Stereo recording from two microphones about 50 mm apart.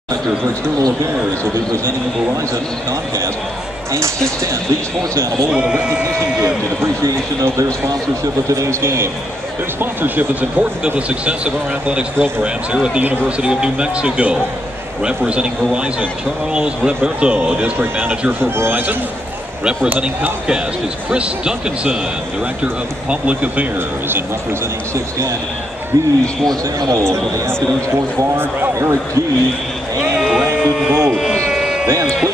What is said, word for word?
For external affairs will be presenting Verizon, Comcast, and Sixten, the sports animal, with a recognition gift in appreciation of their sponsorship of today's game. Their sponsorship is important to the success of our athletics programs here at the University of New Mexico. Representing Verizon, Charles Roberto, District Manager for Verizon. Representing Comcast is Chris Duncanson, Director of Public Affairs. And representing Sixten, the sports animal from the Afternoon Sports Bar, Eric G. and Brandon Rhodes. Vans,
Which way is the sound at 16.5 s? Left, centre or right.
Right.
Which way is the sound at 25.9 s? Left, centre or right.
Right.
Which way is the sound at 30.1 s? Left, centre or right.
Centre.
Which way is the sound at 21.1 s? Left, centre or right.
Centre.